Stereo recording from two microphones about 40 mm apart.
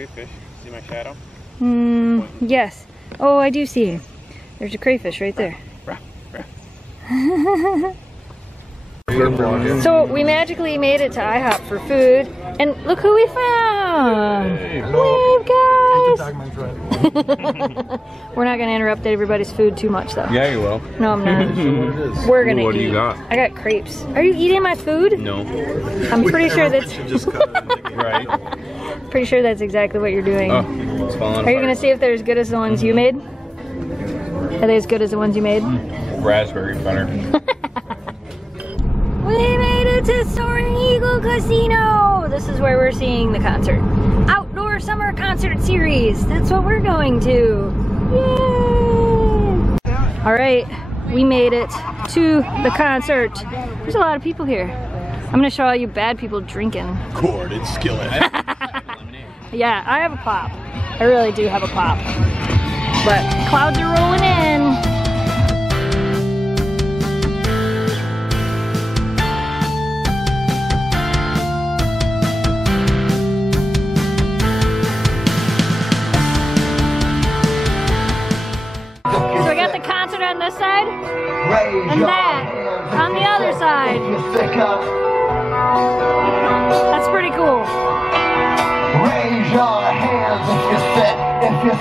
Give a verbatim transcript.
Crayfish. See my shadow? Mm, yes. Oh, I do see him. There's a crayfish right there. Bruh, bruh. So we magically made it to I hop for food, and look who we found! Hey, wave, guys! We're not gonna interrupt everybody's food too much, though. Yeah, you will. No, I'm not. We're gonna what eat. What do you got? I got crepes. Are you eating my food? No. I'm pretty sure that's right. Pretty sure that's exactly what you're doing. Oh, it's falling apart. Are you gonna see if they're as good as the ones mm-hmm. you made? Are they as good as the ones you made? Mm. Raspberry butter. We made it to Soaring Eagle Casino! This is where we're seeing the concert. Outdoor Summer Concert Series! That's what we're going to! Yay! Alright, we made it to the concert. There's a lot of people here. I'm gonna show all you bad people drinking. Corded skillet. Yeah, I have a pop. I really do have a pop. But clouds are rolling in. On this side, and that on the other side. That's pretty cool. Raise your hands if you're fit, if you're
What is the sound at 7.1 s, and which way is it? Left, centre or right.
Speech, centre.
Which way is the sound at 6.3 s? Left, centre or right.
Left.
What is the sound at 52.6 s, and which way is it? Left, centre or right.
Speech, centre.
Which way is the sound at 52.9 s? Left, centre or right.
Centre.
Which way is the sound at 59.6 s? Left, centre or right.
Centre.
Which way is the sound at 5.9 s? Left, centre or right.
Left.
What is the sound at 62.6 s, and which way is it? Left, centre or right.
Music, left.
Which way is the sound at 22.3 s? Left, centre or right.
Centre.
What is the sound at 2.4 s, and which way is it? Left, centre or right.
Speech, centre.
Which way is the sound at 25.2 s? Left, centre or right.
Left.